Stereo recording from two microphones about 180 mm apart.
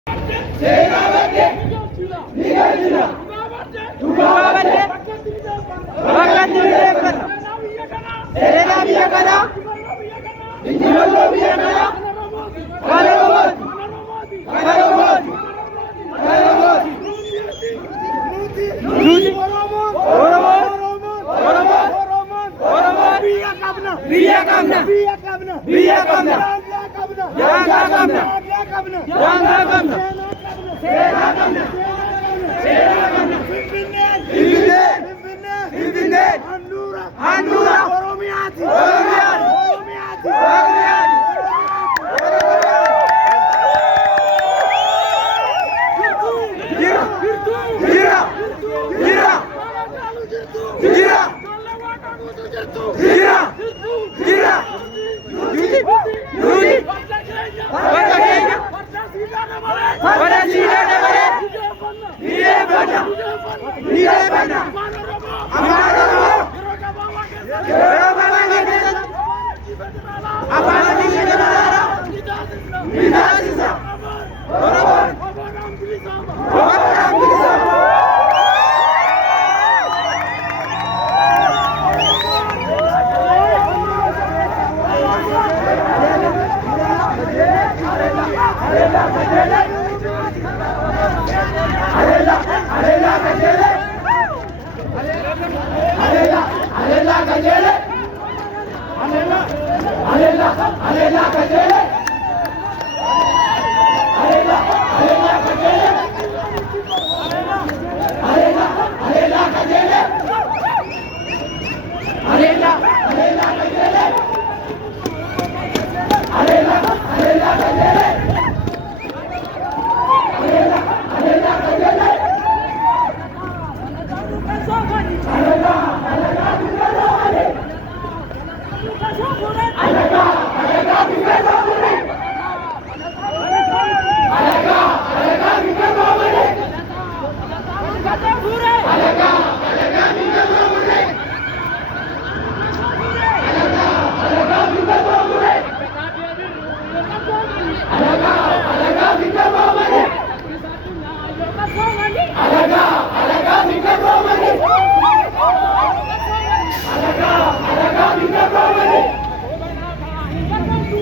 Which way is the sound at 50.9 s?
20° left (ahead or behind).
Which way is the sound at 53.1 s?
15° left (ahead or behind).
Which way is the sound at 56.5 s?
10° left (ahead or behind).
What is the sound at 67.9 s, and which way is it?
Crowd, 20° left (ahead or behind).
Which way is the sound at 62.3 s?
5° left (ahead or behind).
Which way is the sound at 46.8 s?
15° left (ahead or behind).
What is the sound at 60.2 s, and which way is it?
Battle cry, 5° left (ahead or behind).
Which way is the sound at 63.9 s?
20° left (ahead or behind).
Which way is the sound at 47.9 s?
15° left (ahead or behind).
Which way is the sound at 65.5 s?
20° left (ahead or behind).